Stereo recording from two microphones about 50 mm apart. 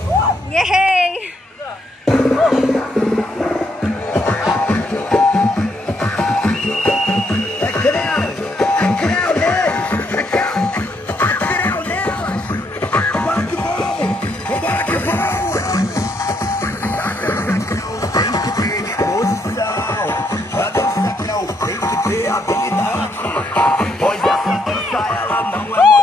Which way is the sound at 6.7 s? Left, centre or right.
Left.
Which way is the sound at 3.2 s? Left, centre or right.
Centre.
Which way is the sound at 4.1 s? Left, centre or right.
Left.